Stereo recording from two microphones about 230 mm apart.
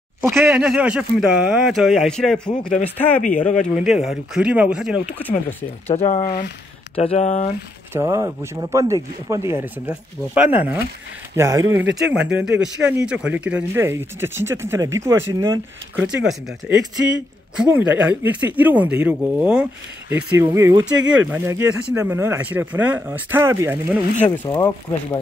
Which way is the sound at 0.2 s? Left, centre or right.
Centre.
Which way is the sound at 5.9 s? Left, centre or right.
Left.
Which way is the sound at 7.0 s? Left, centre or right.
Left.